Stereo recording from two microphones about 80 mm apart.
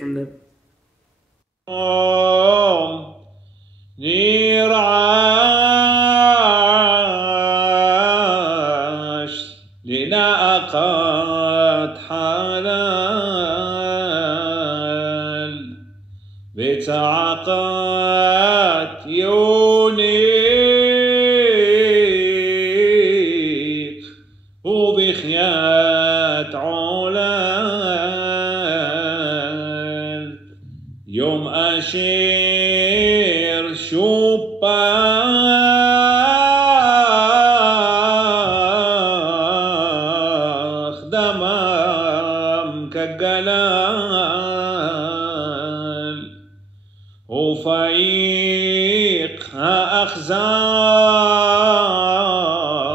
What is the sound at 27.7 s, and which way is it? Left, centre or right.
Music, right.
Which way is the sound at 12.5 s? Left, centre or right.
Right.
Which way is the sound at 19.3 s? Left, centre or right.
Right.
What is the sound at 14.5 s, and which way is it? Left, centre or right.
Music, right.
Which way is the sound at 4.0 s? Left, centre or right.
Right.